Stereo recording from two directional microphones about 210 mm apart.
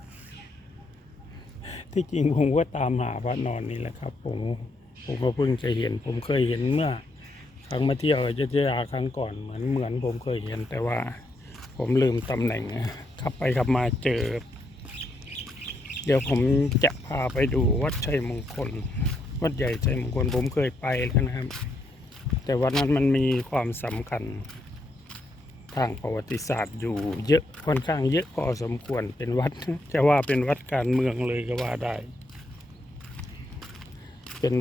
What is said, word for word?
ที่จริงผมก็ตามหาพระนอนนี่แหละครับผมผมก็เพิ่งจะเห็นผมเคยเห็นเมื่อครั้งมาเที่ยวอยุธยาครั้งก่อนเหมือนเหมือนผมเคยเห็นแต่ว่าผมลืมตำแหน่งขับไปขับมาเจอเดี๋ยวผมจะพาไปดูวัดชัยมงคลวัดใหญ่ชัยมงคลผมเคยไปแล้วนะครับแต่วัดนั้นมันมีความสำคัญทางประวัติศาสตร์อยู่เยอะค่อนข้างเยอะพอสมควรเป็นวัดจะว่าเป็นวัดการเมืองเลยก็ว่าได้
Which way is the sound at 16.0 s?
10° left (ahead or behind).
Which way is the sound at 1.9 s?
35° left (ahead or behind).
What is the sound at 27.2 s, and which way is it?
Speech, 20° left (ahead or behind).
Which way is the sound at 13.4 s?
5° left (ahead or behind).